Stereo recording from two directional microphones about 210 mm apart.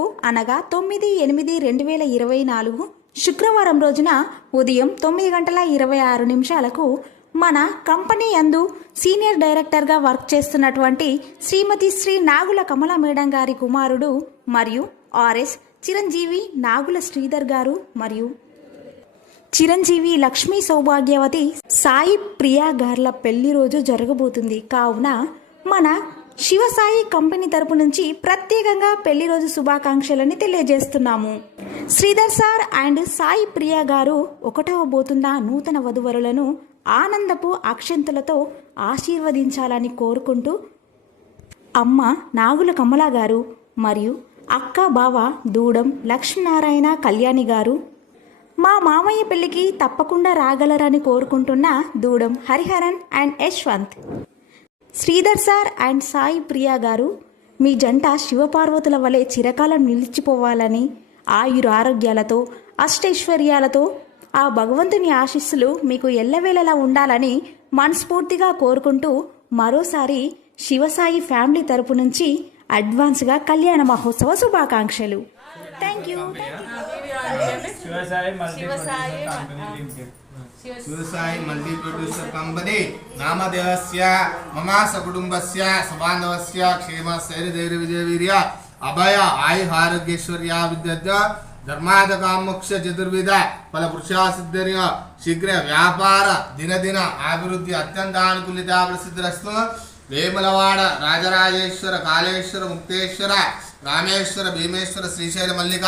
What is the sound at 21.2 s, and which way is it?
A woman's voice, 40° left (ahead or behind).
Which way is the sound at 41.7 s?
40° left (ahead or behind).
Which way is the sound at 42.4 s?
40° left (ahead or behind).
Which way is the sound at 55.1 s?
40° left (ahead or behind).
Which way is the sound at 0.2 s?
40° left (ahead or behind).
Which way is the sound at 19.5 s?
45° left (ahead or behind).